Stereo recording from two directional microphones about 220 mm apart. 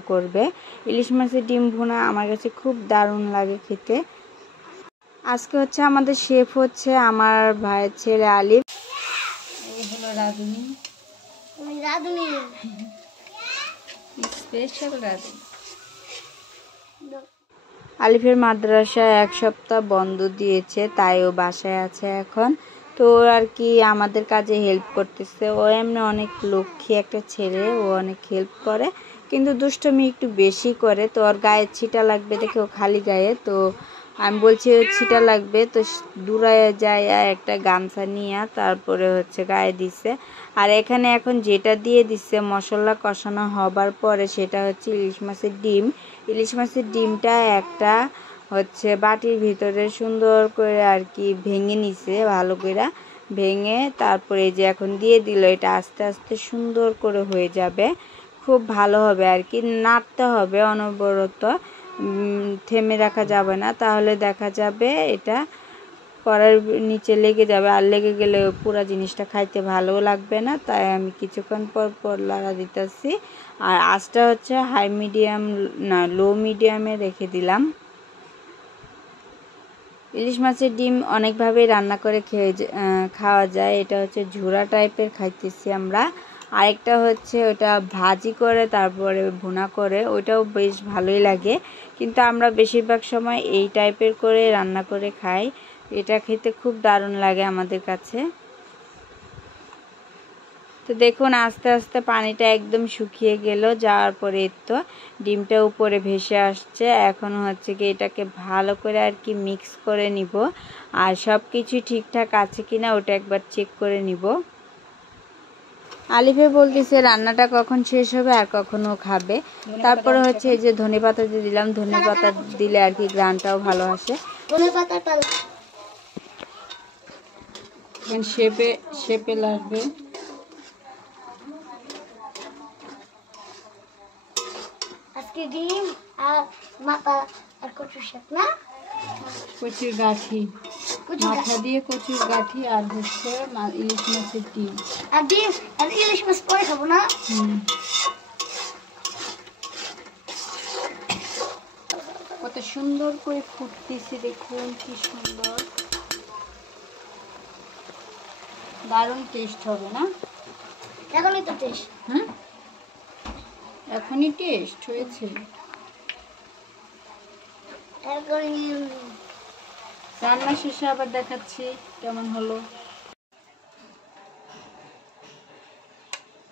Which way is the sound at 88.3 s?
10° left (ahead or behind).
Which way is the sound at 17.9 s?
15° left (ahead or behind).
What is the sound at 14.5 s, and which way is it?
Stir, 50° left (ahead or behind).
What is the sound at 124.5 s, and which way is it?
A child's voice, 20° right (ahead or behind).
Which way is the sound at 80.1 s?
10° left (ahead or behind).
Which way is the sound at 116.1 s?
20° left (ahead or behind).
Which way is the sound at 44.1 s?
15° left (ahead or behind).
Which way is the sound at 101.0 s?
5° left (ahead or behind).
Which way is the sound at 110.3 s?
Centre (ahead or behind).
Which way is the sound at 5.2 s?
15° left (ahead or behind).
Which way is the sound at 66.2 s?
15° left (ahead or behind).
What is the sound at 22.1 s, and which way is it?
Speech, 15° left (ahead or behind).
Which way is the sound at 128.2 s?
45° right (ahead or behind).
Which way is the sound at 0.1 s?
10° left (ahead or behind).